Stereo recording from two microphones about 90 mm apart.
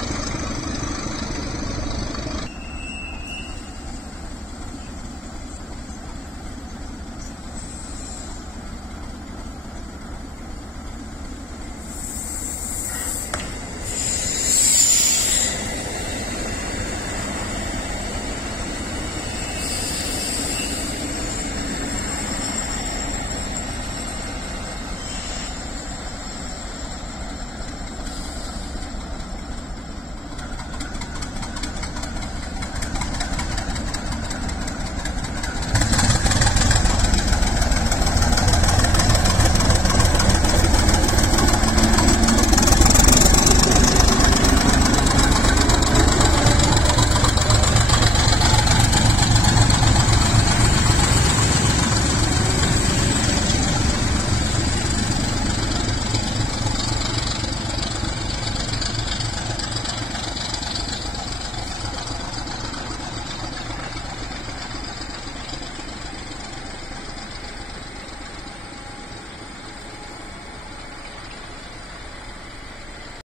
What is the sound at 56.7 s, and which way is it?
Vehicle, centre (ahead or behind).